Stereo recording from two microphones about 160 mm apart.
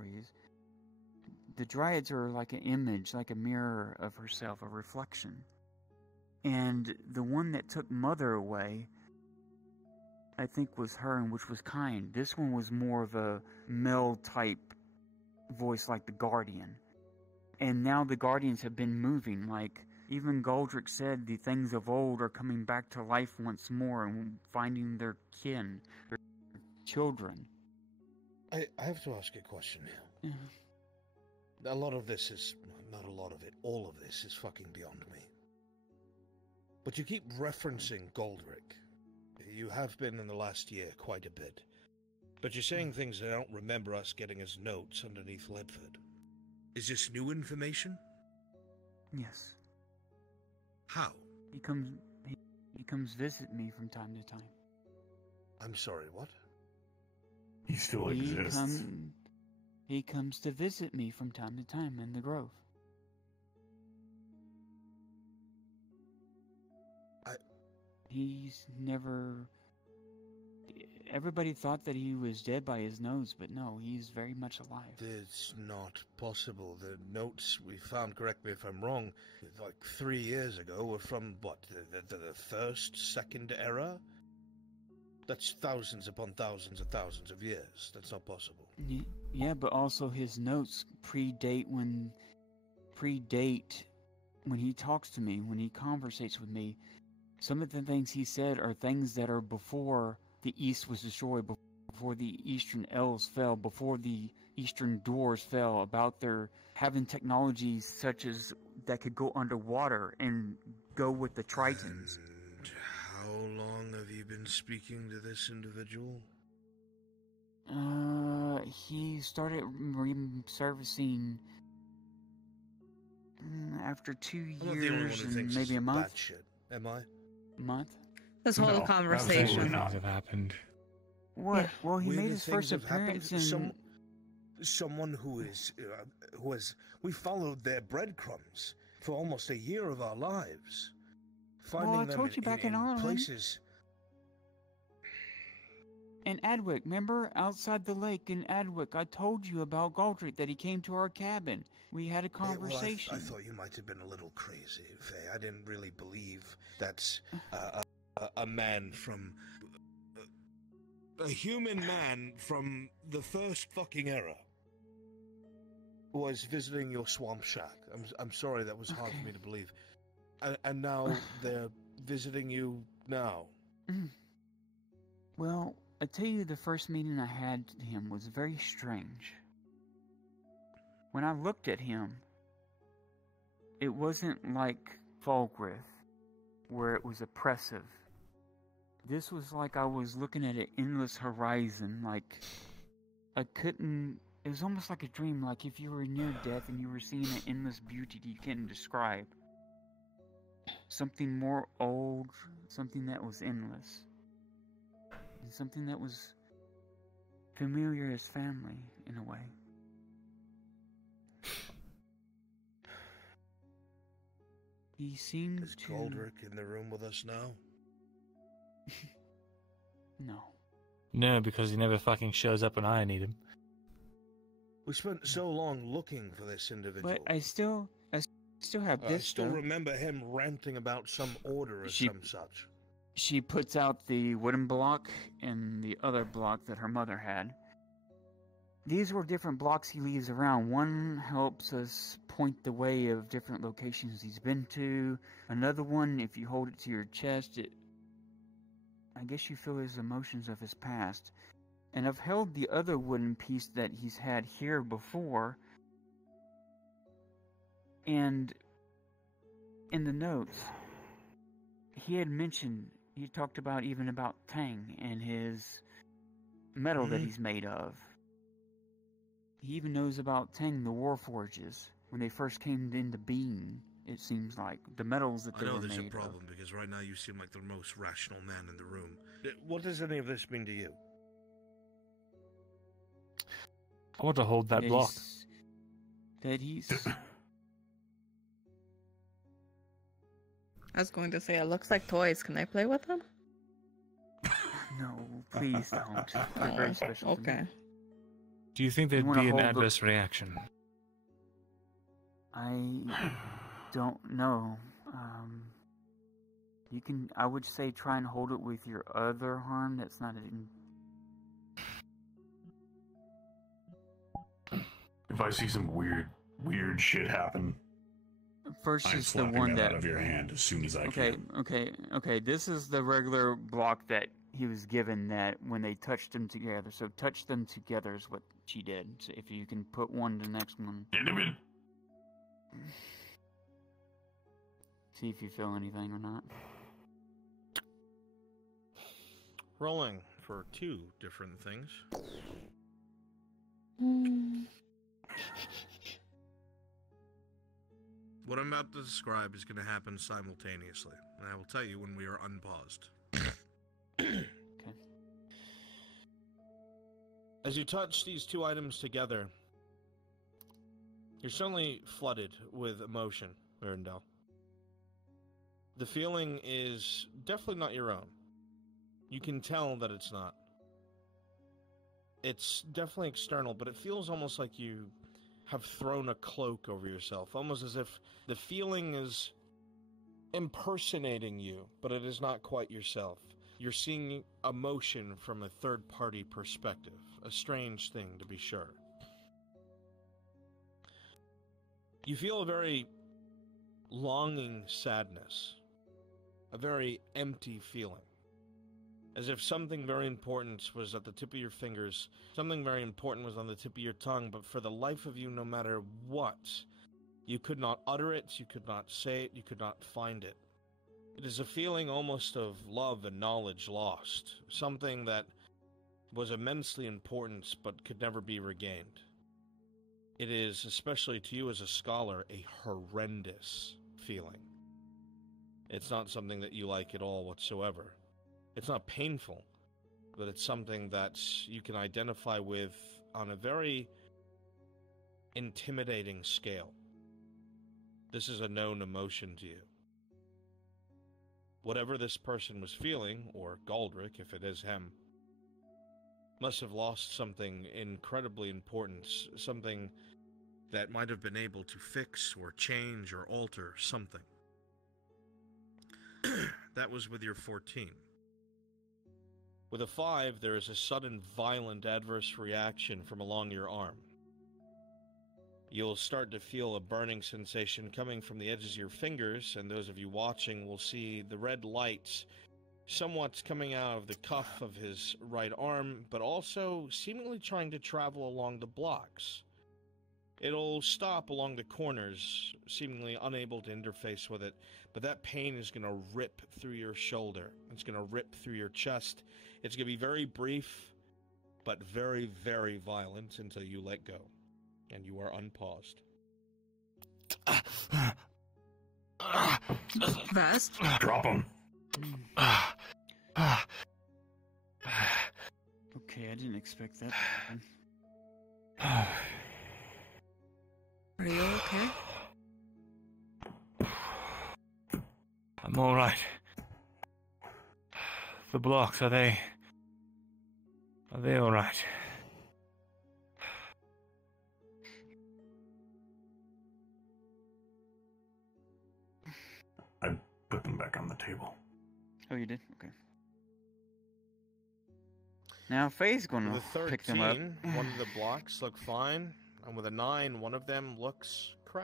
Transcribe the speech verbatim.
The dryads are like an image, like a mirror of herself, a reflection. And the one that took Mother away, I think, was her, and which was kind. This one was more of a male-type voice, like the Guardian. And now the Guardians have been moving, like even Goldrick said, the things of old are coming back to life once more and finding their kin, their children. I, I have to ask you a question now. Yeah. A lot of this is, not a lot of it, all of this is fucking beyond me. But you keep referencing Goldrick. You have been in the last year quite a bit. But you're saying things that I don't remember us getting as notes underneath Ledford. Is this new information? Yes. How? He comes, he, he comes visit me from time to time. I'm sorry, what? He still he exists. Come, he comes to visit me from time to time in the Grove. I... He's never... Everybody thought that he was dead by his nose, but no, he's very much alive. It's not possible. The notes we found, correct me if I'm wrong, like three years ago were from, what, the, the, the first, second era? That's thousands upon thousands and thousands of years. That's not possible. Yeah, but also his notes predate when... Predate when he talks to me, when he conversates with me. Some of the things he said are things that are before the East was destroyed, before the Eastern Elves fell, before the Eastern Dwarves fell, about their having technologies such as that could go underwater and go with the Tritons. And how long have you been speaking to this individual? Uh, he started resurfacing after two years and maybe a month. That shit, am I? A month? This whole no, conversation not have happened. What? Well, he made his first appearance in... Some, someone who is, uh, who has, we followed their breadcrumbs for almost a year of our lives, finding well, I them told you in, back in, in places. In Adwick, remember outside the lake in Adwick, I told you about Goldrick, that he came to our cabin. We had a conversation. Hey, well, I, I thought you might have been a little crazy, Faye. I didn't really believe that's uh, a, a man from a, a human man from the first fucking era was visiting your swamp shack. I'm I'm sorry, that was hard okay. for me to believe. And, and now they're visiting you now. Well, I tell you, the first meeting I had with him was very strange. When I looked at him, it wasn't like Falgrith, where it was oppressive. This was like I was looking at an endless horizon, like I couldn't... It was almost like a dream, like if you were near death and you were seeing an endless beauty that you can't describe. Something more old, something that was endless. And something that was familiar as family, in a way. He seemed Is to... Is Goldrick in the room with us now? No. No, because he never fucking shows up when I need him. We spent so long looking for this individual. But I still... I still have this, I still though. remember him ranting about some order or she, some such. She puts out the wooden block and the other block that her mother had. These were different blocks he leaves around. One helps us point the way of different locations he's been to. Another one, if you hold it to your chest, it, I guess you feel his emotions of his past. And I've held the other wooden piece that he's had here before. And in the notes, he had mentioned, he talked about even about Tang and his metal mm-hmm. that he's made of. He even knows about Tang, the Warforges, when they first came into being, it seems like. The metals that they were made of. I know there's a problem, because right now you seem like the most rational man in the room. What does any of this mean to you? I want to hold that block. That he's... I was going to say, it looks like toys. Can I play with them? No, please don't. They're very special. Okay. Do you think there'd be an adverse the... reaction? I don't know. Um, you can. I would say try and hold it with your other arm. That's not in. If I see some weird, weird shit happen, first is the one that out of your hand as soon as I okay, can. Okay, okay, okay. This is the regular block that he was given. That when they touched them together, so touch them together is what she did. So if you can put one to the next one. See if you feel anything or not. Rolling for two different things. Mm. What I'm about to describe is going to happen simultaneously, and I will tell you when we are unpaused. Okay. As you touch these two items together, you're certainly flooded with emotion, Mirandel. The feeling is definitely not your own. You can tell that it's not. It's definitely external, but it feels almost like you have thrown a cloak over yourself, almost as if the feeling is impersonating you, but it is not quite yourself. You're seeing emotion from a third-party perspective, a strange thing to be sure. You feel a very longing sadness, a very empty feeling, as if something very important was at the tip of your fingers, something very important was on the tip of your tongue, but for the life of you, no matter what, you could not utter it, you could not say it, you could not find it. It is a feeling almost of love and knowledge lost, something that was immensely important but could never be regained. It is, especially to you as a scholar, a horrendous feeling. It's not something that you like at all whatsoever. It's not painful, but it's something that you can identify with on a very intimidating scale. This is a known emotion to you. Whatever this person was feeling, or Galdrick, if it is him, must have lost something incredibly important, something that might have been able to fix or change or alter something. That was with your fourteen. With a five, there is a sudden violent adverse reaction from along your arm. You'll start to feel a burning sensation coming from the edges of your fingers, and those of you watching will see the red lights somewhat coming out of the cuff of his right arm, but also seemingly trying to travel along the blocks. It'll stop along the corners, seemingly unable to interface with it, but that pain is going to rip through your shoulder. It's going to rip through your chest. It's going to be very brief, but very, very violent until you let go, and you are unpaused. Vast? Drop him. Okay, I didn't expect that to happen. Are you okay? I'm alright. The blocks, are they... Are they alright? I put them back on the table. Oh, you did? Okay. Now Faye's gonna with a pick them up. One of the blocks look fine, and with a nine, one of them looks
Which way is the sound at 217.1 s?
45° right (ahead or behind).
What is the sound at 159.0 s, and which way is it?
Music, 90° right.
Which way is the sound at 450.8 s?
50° right (ahead or behind).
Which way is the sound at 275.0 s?
20° right (ahead or behind).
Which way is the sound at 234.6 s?
25° right (ahead or behind).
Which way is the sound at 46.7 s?
90° right.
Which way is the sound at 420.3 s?
35° right (ahead or behind).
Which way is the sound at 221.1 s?
40° right (ahead or behind).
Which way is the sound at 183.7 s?
10° right (ahead or behind).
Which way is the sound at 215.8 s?
20° right (ahead or behind).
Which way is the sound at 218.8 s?
40° left (ahead or behind).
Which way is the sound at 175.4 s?
25° left (ahead or behind).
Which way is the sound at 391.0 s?
35° right (ahead or behind).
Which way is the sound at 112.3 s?
90° right.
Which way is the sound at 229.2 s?
45° right (ahead or behind).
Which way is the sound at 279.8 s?
20° right (ahead or behind).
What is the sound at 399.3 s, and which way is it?
A man's voice, 35° right (ahead or behind).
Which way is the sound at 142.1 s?
40° left (ahead or behind).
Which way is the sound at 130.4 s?
60° right (ahead or behind).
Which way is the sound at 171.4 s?
30° right (ahead or behind).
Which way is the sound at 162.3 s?
90° right.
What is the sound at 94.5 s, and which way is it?
Speech, 35° left (ahead or behind).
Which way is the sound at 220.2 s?
30° left (ahead or behind).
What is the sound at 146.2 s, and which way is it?
Speech, 35° left (ahead or behind).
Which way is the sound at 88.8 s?
35° left (ahead or behind).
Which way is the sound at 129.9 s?
40° right (ahead or behind).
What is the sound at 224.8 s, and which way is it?
Speech, 25° right (ahead or behind).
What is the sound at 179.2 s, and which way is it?
Speech, 5° right (ahead or behind).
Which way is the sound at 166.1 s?
25° right (ahead or behind).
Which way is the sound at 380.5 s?
35° right (ahead or behind).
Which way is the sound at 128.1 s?
85° left.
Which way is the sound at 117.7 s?
30° left (ahead or behind).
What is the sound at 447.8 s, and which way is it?
Speech, 35° right (ahead or behind).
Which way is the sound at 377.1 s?
35° right (ahead or behind).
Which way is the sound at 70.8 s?
40° left (ahead or behind).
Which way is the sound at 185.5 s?
15° left (ahead or behind).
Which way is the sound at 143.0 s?
20° right (ahead or behind).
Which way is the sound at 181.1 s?
10° right (ahead or behind).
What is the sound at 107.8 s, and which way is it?
Speech, 5° left (ahead or behind).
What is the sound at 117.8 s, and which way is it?
Speech, 30° left (ahead or behind).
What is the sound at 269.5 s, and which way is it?
Speech, 45° left (ahead or behind).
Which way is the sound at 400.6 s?
35° right (ahead or behind).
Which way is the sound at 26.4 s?
25° left (ahead or behind).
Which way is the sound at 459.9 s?
35° right (ahead or behind).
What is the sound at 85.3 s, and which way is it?
Speech, 30° right (ahead or behind).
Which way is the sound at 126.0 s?
25° right (ahead or behind).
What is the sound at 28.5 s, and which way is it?
A man's voice, 25° right (ahead or behind).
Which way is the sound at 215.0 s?
40° left (ahead or behind).